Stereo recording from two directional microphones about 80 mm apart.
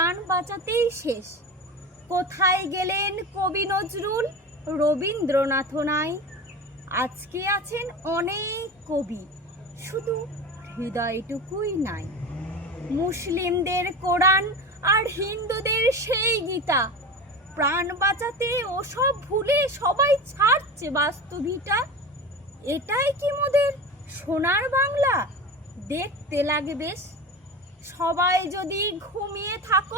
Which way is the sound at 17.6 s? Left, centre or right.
Right.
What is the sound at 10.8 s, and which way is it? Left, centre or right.
A woman's voice, right.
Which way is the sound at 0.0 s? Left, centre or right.
Right.